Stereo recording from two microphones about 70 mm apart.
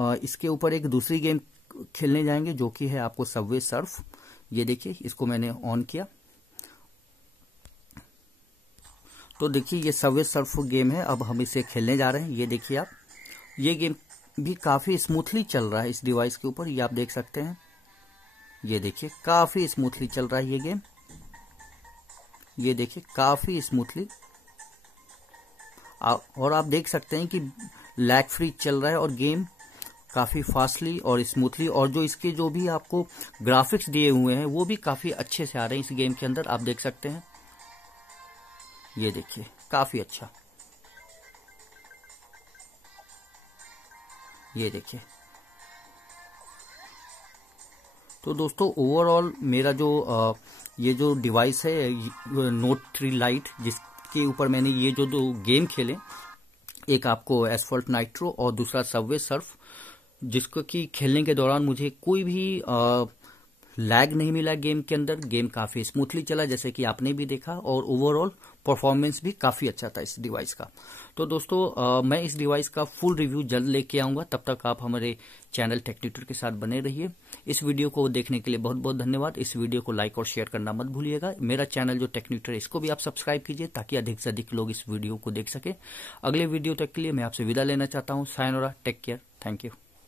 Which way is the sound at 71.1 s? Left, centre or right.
Left.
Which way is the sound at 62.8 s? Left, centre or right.
Left.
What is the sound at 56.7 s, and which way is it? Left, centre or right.
Speech, left.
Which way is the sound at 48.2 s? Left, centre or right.
Left.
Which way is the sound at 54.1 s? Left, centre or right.
Left.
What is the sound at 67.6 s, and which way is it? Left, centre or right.
Speech, left.